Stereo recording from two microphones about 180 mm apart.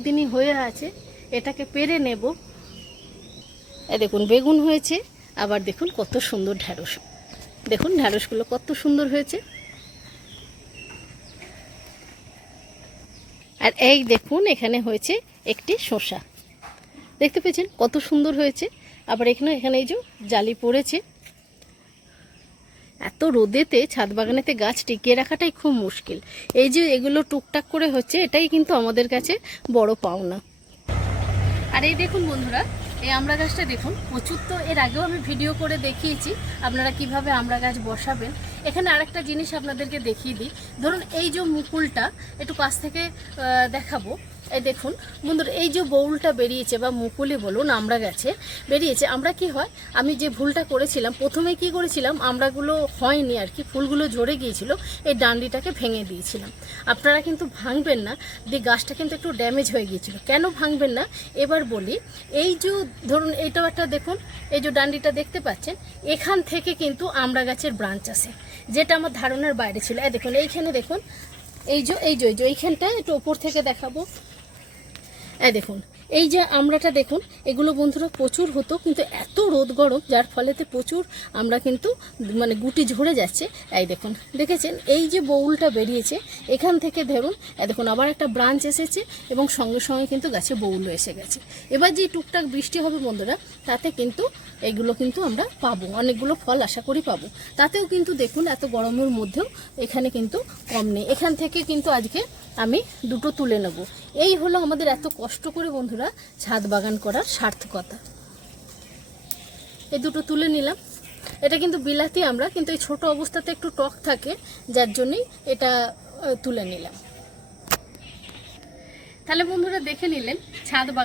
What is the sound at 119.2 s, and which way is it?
A woman's voice, centre (ahead or behind).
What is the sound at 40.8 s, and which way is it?
A woman's voice, 10° right (ahead or behind).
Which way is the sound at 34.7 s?
10° right (ahead or behind).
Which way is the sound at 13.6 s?
Centre (ahead or behind).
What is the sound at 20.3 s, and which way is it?
A woman's voice, 5° left (ahead or behind).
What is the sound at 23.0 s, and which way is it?
A woman's voice, 5° left (ahead or behind).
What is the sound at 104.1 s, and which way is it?
Speech, 20° right (ahead or behind).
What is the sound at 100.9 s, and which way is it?
Speech, 20° right (ahead or behind).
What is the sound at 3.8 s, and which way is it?
Speech, centre (ahead or behind).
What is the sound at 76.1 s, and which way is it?
A woman's voice, 35° right (ahead or behind).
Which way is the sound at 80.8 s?
30° right (ahead or behind).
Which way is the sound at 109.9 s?
20° right (ahead or behind).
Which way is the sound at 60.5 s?
15° right (ahead or behind).